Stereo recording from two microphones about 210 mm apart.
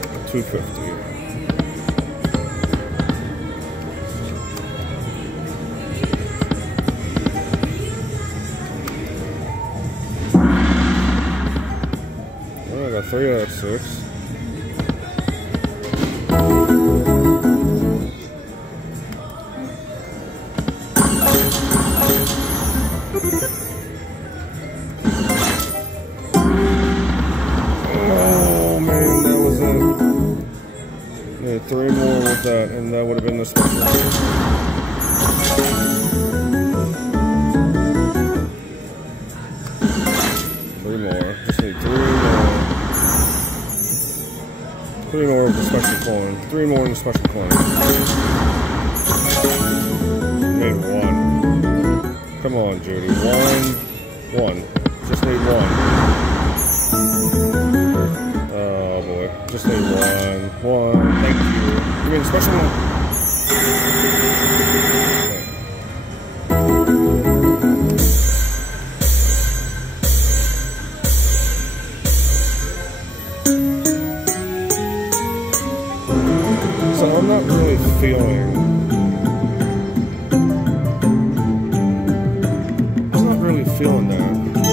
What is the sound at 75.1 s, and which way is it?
Music, 10° right (ahead or behind).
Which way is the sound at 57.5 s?
5° left (ahead or behind).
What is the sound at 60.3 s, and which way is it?
Speech, 45° right (ahead or behind).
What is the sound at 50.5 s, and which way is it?
Music, 45° right (ahead or behind).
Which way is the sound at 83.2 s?
45° right (ahead or behind).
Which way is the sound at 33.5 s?
Centre (ahead or behind).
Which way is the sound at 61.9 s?
5° left (ahead or behind).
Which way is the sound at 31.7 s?
40° right (ahead or behind).